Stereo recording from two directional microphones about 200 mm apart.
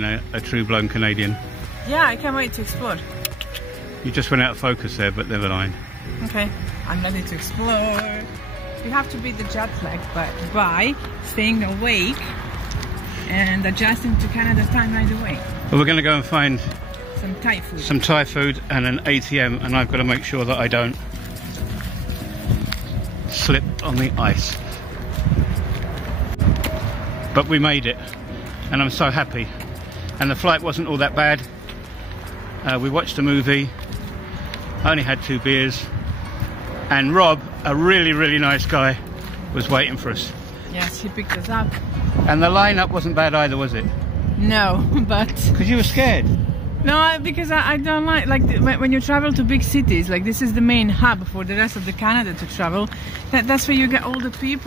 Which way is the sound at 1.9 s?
5° left (ahead or behind).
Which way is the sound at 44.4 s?
10° left (ahead or behind).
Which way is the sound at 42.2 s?
10° right (ahead or behind).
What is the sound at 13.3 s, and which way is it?
Speech, 50° left (ahead or behind).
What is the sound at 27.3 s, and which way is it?
Speech, 5° right (ahead or behind).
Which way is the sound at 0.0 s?
5° right (ahead or behind).